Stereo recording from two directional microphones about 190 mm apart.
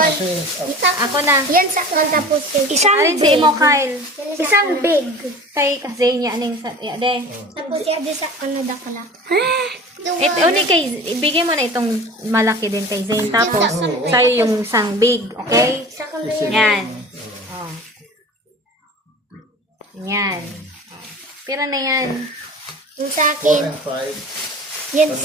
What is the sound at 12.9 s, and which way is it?
A woman's voice, 20° right (ahead or behind).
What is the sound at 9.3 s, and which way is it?
A child's voice, 60° right (ahead or behind).